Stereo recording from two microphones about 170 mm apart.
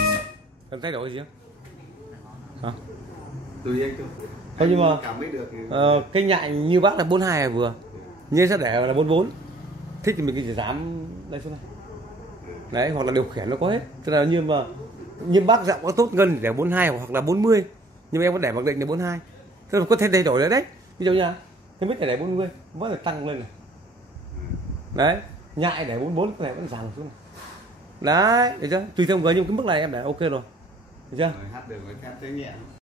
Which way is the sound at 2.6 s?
30° right (ahead or behind).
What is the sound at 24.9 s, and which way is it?
Speech, 25° right (ahead or behind).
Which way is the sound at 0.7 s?
30° right (ahead or behind).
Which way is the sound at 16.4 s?
10° right (ahead or behind).